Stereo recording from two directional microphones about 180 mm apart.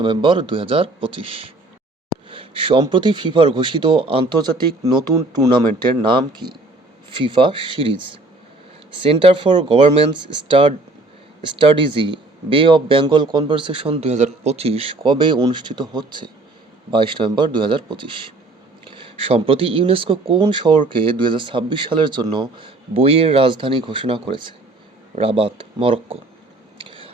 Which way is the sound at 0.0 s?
30° right (ahead or behind).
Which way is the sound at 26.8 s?
30° right (ahead or behind).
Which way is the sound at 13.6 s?
30° right (ahead or behind).